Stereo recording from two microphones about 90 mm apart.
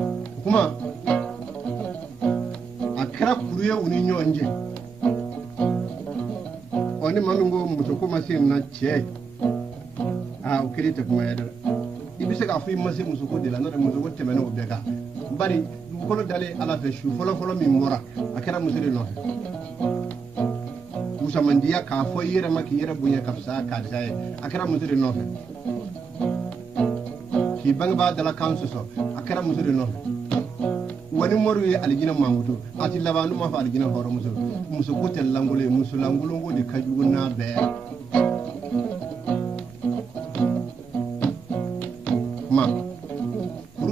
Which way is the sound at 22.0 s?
10° left (ahead or behind).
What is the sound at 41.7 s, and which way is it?
Music, 10° left (ahead or behind).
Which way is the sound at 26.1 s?
10° left (ahead or behind).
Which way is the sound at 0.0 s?
10° left (ahead or behind).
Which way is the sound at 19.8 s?
15° left (ahead or behind).